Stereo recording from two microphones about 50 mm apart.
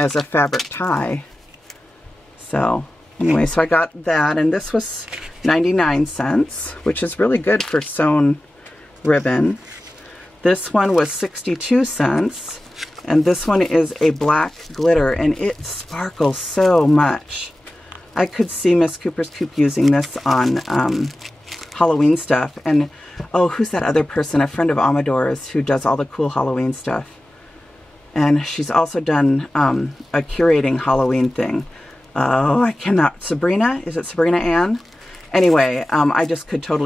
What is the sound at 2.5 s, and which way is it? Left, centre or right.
A woman's voice, left.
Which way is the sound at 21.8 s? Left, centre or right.
Centre.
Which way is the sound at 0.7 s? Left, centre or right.
Left.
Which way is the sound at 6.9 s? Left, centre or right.
Left.